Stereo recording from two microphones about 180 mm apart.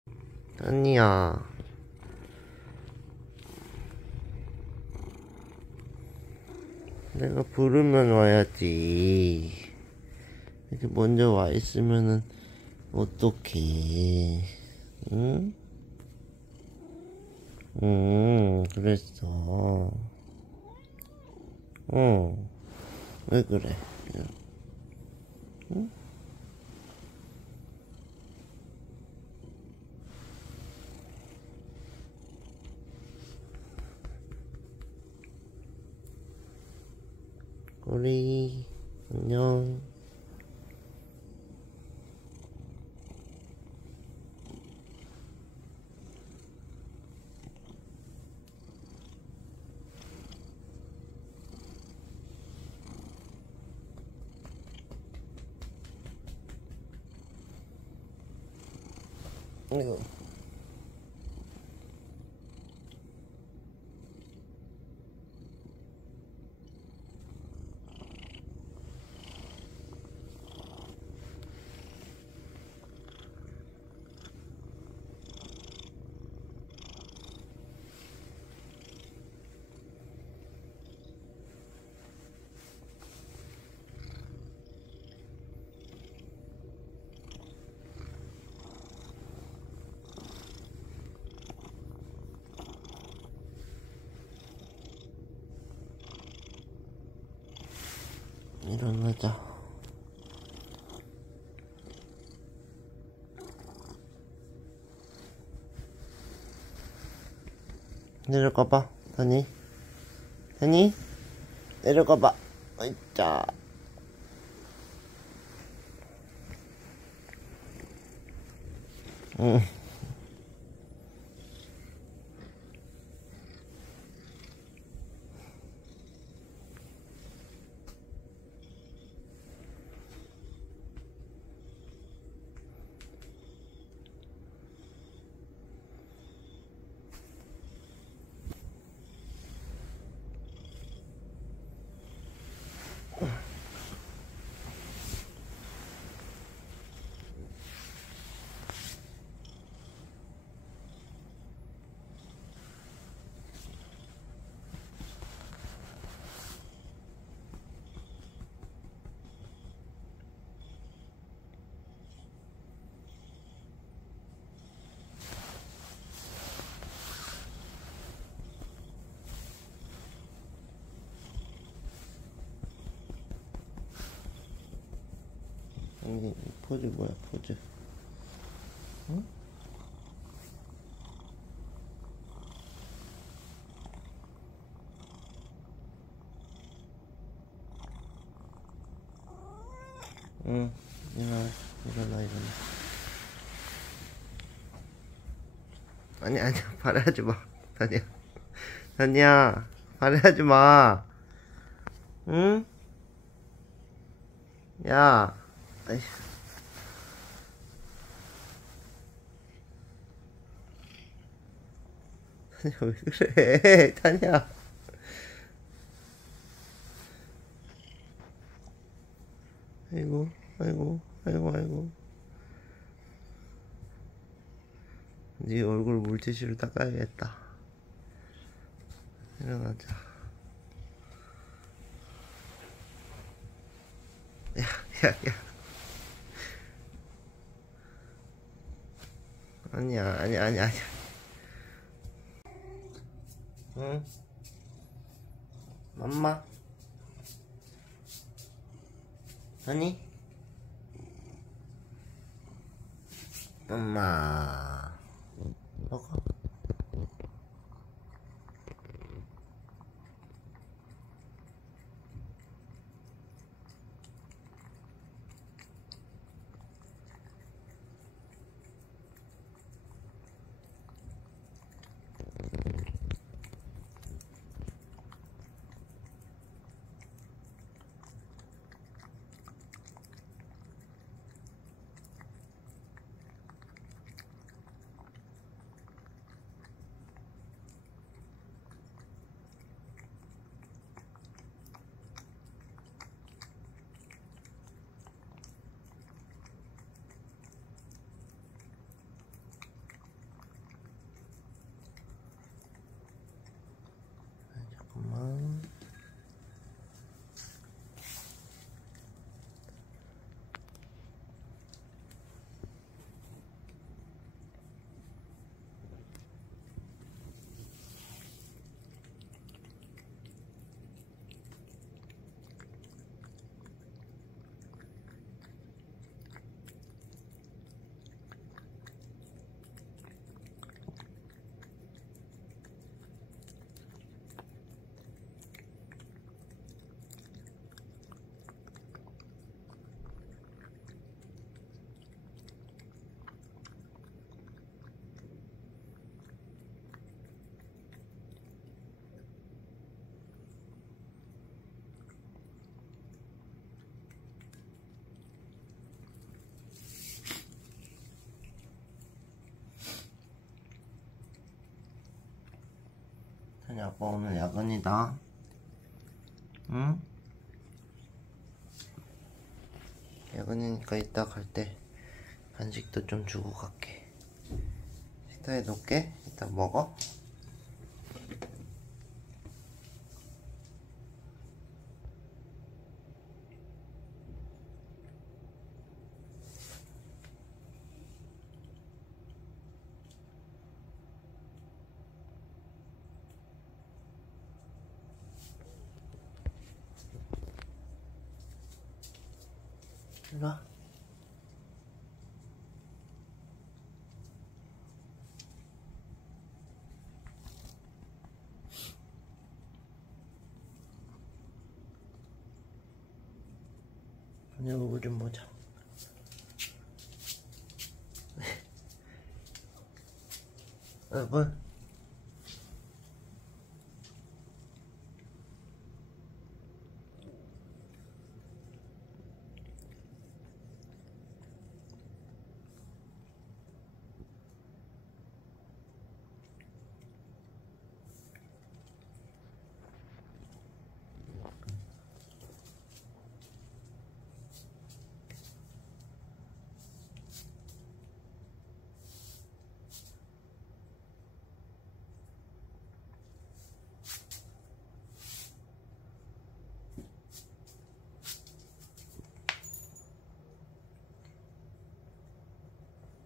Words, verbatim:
아니야. 내가 부르면 와야지. 이렇게 먼저 와 있으면은 어떡해. 응? 응, 그랬어. 응. 왜 그래? 응? 우리 안녕. 이거 일어나자. 내려가봐, 다니. 다니, 내려가봐. 어이짜. 응. 이 포즈 뭐야, 포즈? 응? 응, 일어나, 일어나, 일어나. 아니, 아니야, 발해하지 마. 다니야. 다니야, 발해하지 마. 응? 야. 아이. 다니야, 왜 그래? 다니야. 아이고, 아이고, 아이고, 아이고. 네 얼굴 물티슈로 닦아야겠다. 일어나자. 야, 야, 야. 아니야, 아니야, 아니야, 아니야. 응? 맘마? Honey? Mama. Look. 찬이 아빠 오늘 야근이다. 응? 야근이니까 이따 갈 때 간식도 좀 주고 갈게. 식탁에 놓을게. 이따 먹어. 일로와. 언니 얼굴 좀 보자. 얼굴.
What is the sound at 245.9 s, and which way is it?
Speech, 15° left (ahead or behind).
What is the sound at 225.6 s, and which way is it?
Speech, 10° left (ahead or behind).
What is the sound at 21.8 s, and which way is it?
Speech, 55° right (ahead or behind).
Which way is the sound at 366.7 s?
5° right (ahead or behind).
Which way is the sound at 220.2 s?
5° left (ahead or behind).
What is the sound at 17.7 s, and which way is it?
Speech, 50° right (ahead or behind).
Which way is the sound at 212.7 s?
15° left (ahead or behind).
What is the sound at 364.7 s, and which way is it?
Speech, 10° right (ahead or behind).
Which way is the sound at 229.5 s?
10° left (ahead or behind).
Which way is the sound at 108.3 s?
20° right (ahead or behind).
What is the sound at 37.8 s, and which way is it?
Speech, 25° right (ahead or behind).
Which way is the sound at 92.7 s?
35° left (ahead or behind).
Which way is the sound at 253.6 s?
10° left (ahead or behind).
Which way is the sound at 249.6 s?
25° left (ahead or behind).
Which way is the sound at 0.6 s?
Centre (ahead or behind).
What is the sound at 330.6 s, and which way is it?
Chewing, 15° left (ahead or behind).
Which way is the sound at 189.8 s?
Centre (ahead or behind).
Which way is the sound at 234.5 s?
10° left (ahead or behind).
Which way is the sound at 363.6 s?
10° right (ahead or behind).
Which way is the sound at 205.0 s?
20° left (ahead or behind).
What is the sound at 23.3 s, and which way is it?
Speech, 55° right (ahead or behind).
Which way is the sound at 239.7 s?
5° left (ahead or behind).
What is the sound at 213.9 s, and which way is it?
Speech, 5° left (ahead or behind).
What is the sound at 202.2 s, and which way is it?
Speech, 20° left (ahead or behind).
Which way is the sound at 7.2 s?
10° right (ahead or behind).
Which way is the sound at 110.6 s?
20° right (ahead or behind).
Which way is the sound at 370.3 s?
5° right (ahead or behind).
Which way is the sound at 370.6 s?
5° right (ahead or behind).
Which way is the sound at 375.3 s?
10° right (ahead or behind).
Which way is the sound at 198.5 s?
5° left (ahead or behind).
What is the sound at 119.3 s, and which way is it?
Dog, 20° left (ahead or behind).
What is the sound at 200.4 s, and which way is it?
Speech, 20° left (ahead or behind).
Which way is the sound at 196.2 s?
5° left (ahead or behind).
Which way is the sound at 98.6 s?
25° right (ahead or behind).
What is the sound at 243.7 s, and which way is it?
A man's voice, 10° left (ahead or behind).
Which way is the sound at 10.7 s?
20° right (ahead or behind).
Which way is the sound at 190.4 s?
45° left (ahead or behind).